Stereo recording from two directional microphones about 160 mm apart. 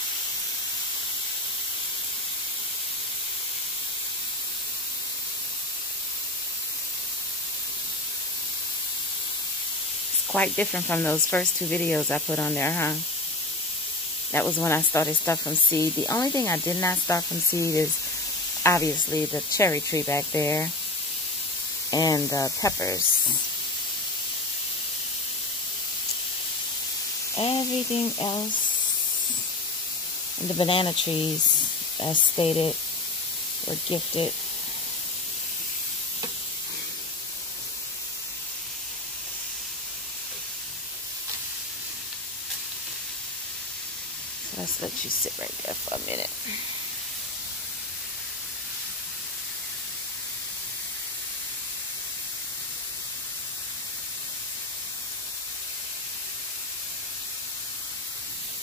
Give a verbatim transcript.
Quite different from those first two videos I put on there, huh? That was when I started stuff from seed. The only thing I did not start from seed is obviously the cherry tree back there and the peppers. Everything else, and the banana trees, as stated, were gifted. Let's let you sit right there for a minute.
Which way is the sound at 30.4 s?
30° left (ahead or behind).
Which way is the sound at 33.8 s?
30° left (ahead or behind).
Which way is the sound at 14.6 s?
15° left (ahead or behind).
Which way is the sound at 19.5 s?
20° left (ahead or behind).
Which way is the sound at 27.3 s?
35° left (ahead or behind).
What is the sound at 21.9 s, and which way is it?
Speech, 25° left (ahead or behind).